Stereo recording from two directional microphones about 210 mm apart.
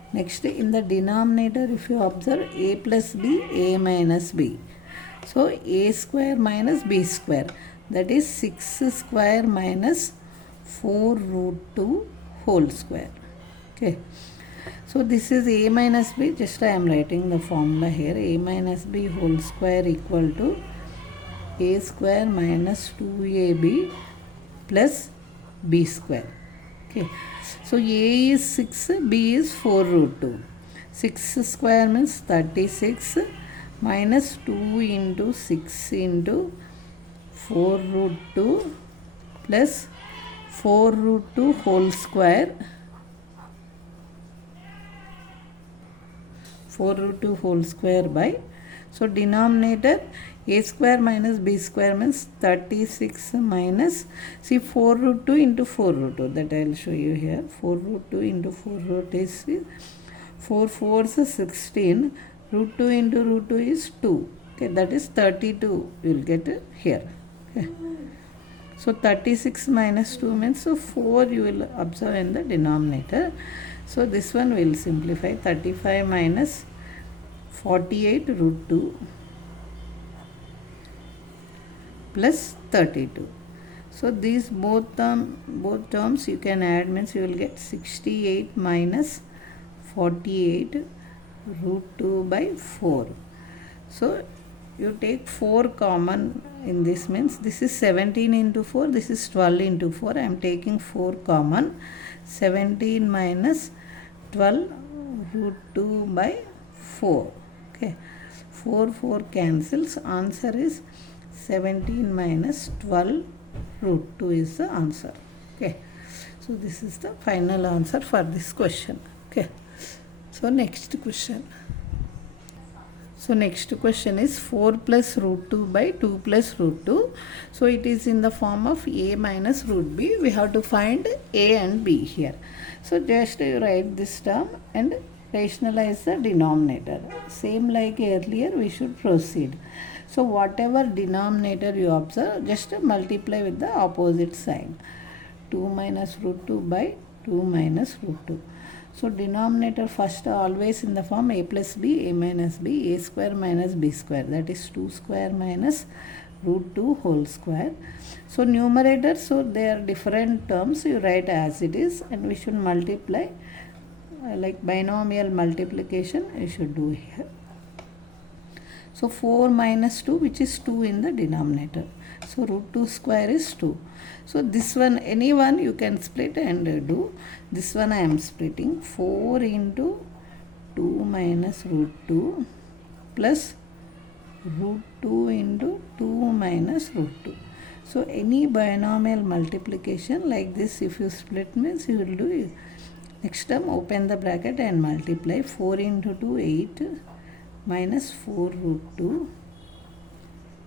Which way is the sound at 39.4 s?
45° left (ahead or behind).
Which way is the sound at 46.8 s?
50° left (ahead or behind).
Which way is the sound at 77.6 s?
45° left (ahead or behind).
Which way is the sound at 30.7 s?
45° left (ahead or behind).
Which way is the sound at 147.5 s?
40° left (ahead or behind).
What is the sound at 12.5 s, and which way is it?
Speech, 40° left (ahead or behind).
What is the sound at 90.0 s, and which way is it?
Speech, 45° left (ahead or behind).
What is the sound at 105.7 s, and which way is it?
Speech, 50° left (ahead or behind).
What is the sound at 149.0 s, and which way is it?
Speech, 35° left (ahead or behind).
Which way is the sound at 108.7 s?
50° left (ahead or behind).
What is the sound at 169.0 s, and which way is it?
Speech, 45° left (ahead or behind).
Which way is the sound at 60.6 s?
40° left (ahead or behind).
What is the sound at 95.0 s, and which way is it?
Speech, 50° left (ahead or behind).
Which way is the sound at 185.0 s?
45° left (ahead or behind).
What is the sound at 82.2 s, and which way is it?
Speech, 45° left (ahead or behind).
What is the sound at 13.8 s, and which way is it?
Speech, 40° left (ahead or behind).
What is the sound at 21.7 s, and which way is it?
Speech, 45° left (ahead or behind).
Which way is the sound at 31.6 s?
45° left (ahead or behind).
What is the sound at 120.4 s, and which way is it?
A woman's voice, 50° left (ahead or behind).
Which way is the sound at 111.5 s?
45° left (ahead or behind).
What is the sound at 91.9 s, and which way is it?
Speech, 45° left (ahead or behind).